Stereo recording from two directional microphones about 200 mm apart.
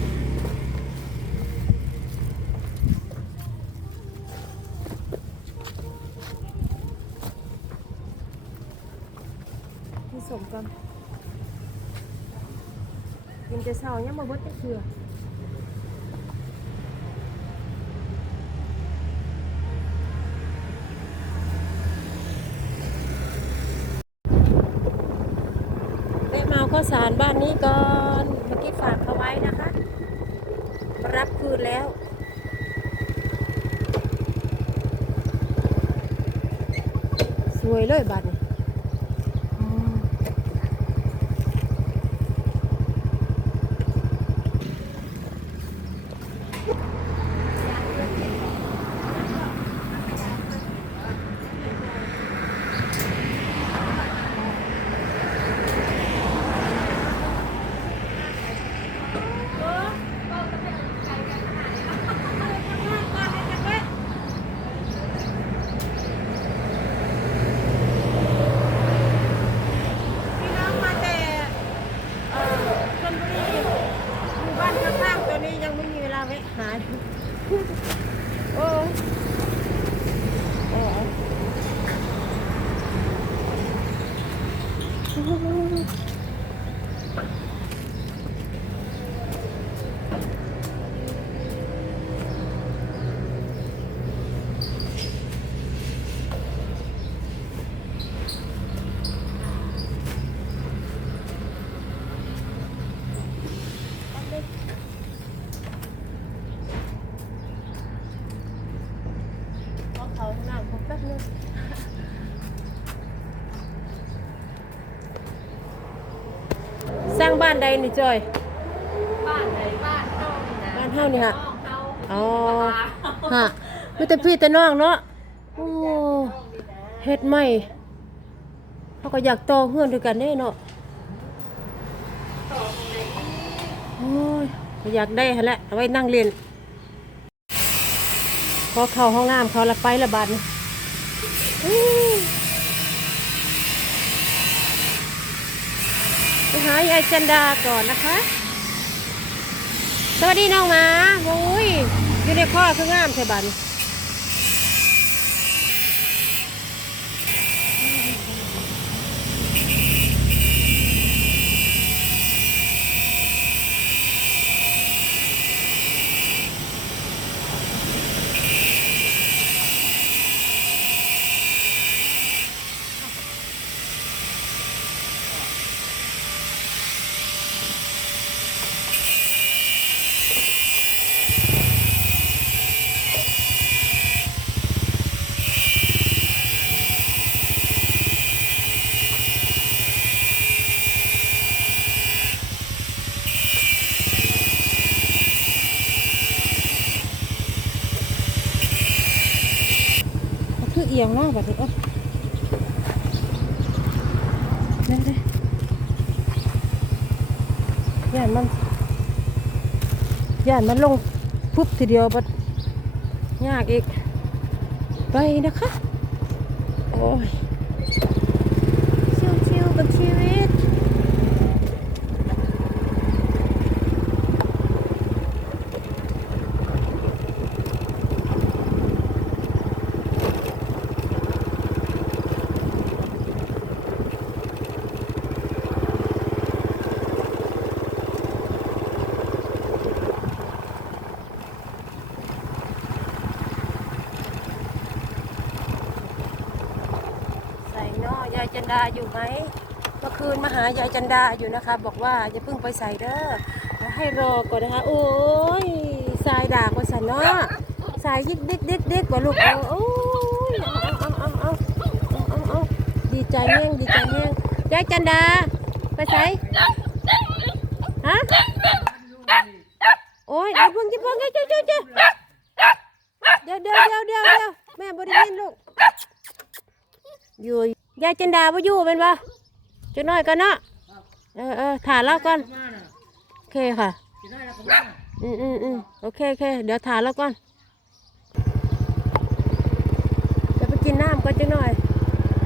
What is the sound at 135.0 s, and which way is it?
Speech, centre (ahead or behind).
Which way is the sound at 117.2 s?
5° left (ahead or behind).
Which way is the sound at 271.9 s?
5° left (ahead or behind).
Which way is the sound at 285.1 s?
5° right (ahead or behind).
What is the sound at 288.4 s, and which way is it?
Vehicle, 20° left (ahead or behind).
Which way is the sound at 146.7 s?
5° left (ahead or behind).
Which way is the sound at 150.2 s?
Centre (ahead or behind).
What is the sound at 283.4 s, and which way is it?
Speech, centre (ahead or behind).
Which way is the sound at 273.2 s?
5° left (ahead or behind).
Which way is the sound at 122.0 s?
Centre (ahead or behind).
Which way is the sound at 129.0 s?
10° left (ahead or behind).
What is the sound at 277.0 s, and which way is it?
Speech, centre (ahead or behind).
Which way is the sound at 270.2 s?
5° left (ahead or behind).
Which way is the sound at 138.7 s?
10° left (ahead or behind).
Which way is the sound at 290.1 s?
20° left (ahead or behind).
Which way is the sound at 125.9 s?
15° right (ahead or behind).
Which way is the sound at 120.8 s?
30° left (ahead or behind).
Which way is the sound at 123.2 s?
20° right (ahead or behind).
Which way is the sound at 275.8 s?
Centre (ahead or behind).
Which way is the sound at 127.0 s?
5° right (ahead or behind).